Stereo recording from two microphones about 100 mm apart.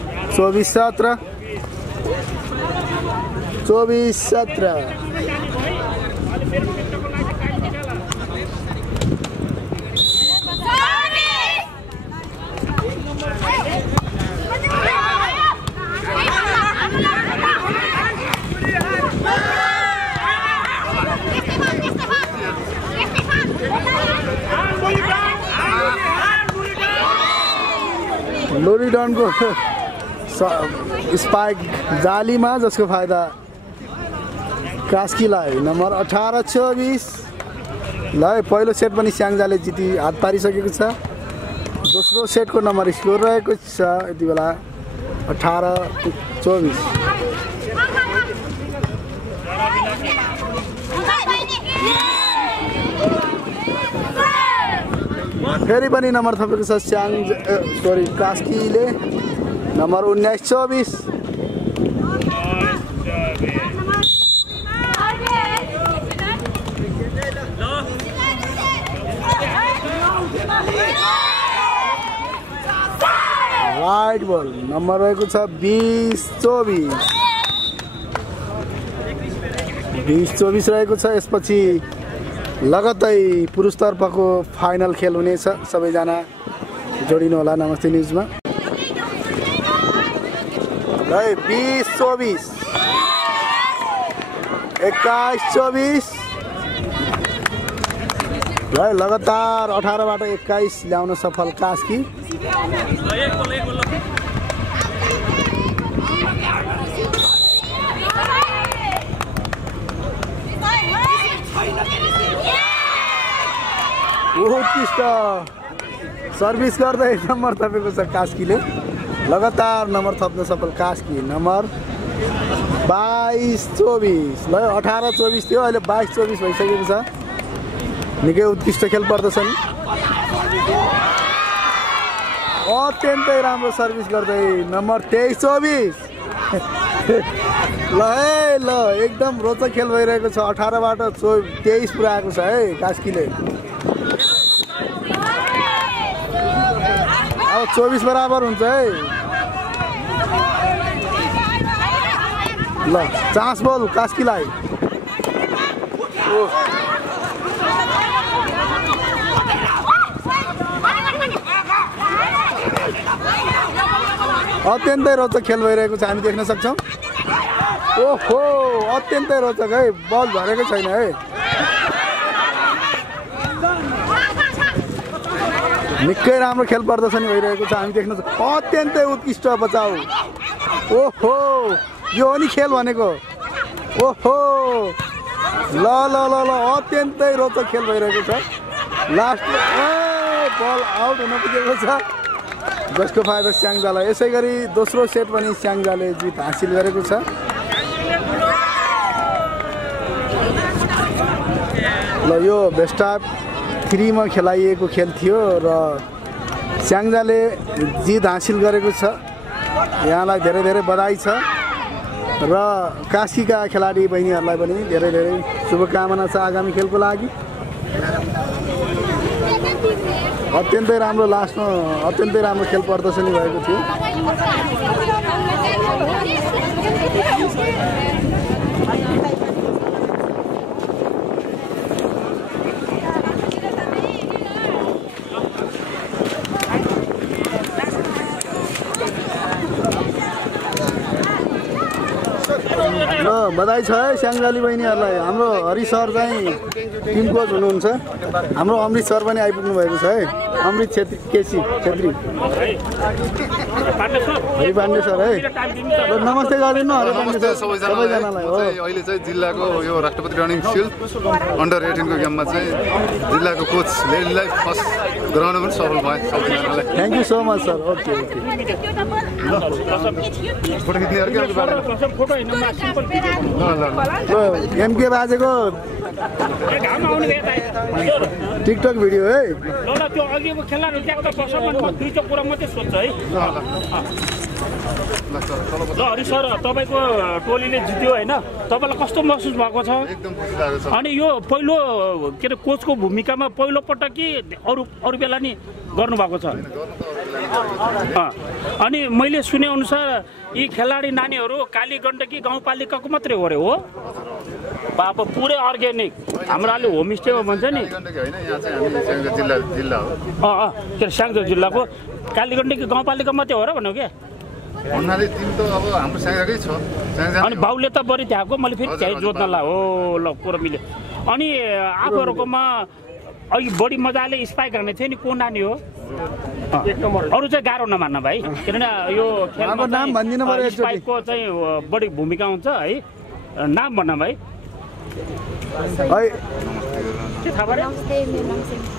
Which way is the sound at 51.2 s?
5° left (ahead or behind).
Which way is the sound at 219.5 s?
60° right (ahead or behind).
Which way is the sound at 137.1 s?
45° right (ahead or behind).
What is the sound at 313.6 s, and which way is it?
A man's voice, 45° left (ahead or behind).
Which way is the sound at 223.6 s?
10° left (ahead or behind).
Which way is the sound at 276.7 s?
30° left (ahead or behind).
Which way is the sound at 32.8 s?
35° right (ahead or behind).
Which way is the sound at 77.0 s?
10° left (ahead or behind).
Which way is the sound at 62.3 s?
15° left (ahead or behind).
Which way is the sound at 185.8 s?
Centre (ahead or behind).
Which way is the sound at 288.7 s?
45° left (ahead or behind).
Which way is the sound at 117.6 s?
5° left (ahead or behind).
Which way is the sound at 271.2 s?
25° left (ahead or behind).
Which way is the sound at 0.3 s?
15° left (ahead or behind).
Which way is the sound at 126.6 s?
20° right (ahead or behind).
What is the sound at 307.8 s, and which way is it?
Speech, 15° right (ahead or behind).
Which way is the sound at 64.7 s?
30° left (ahead or behind).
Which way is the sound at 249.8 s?
30° right (ahead or behind).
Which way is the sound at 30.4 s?
5° left (ahead or behind).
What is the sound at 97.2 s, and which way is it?
Run, 15° left (ahead or behind).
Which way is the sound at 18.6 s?
10° left (ahead or behind).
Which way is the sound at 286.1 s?
35° left (ahead or behind).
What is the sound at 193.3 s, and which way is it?
Speech, 20° right (ahead or behind).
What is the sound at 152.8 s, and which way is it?
Run, 25° left (ahead or behind).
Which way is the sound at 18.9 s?
5° right (ahead or behind).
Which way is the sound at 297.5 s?
30° left (ahead or behind).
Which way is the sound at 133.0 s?
15° left (ahead or behind).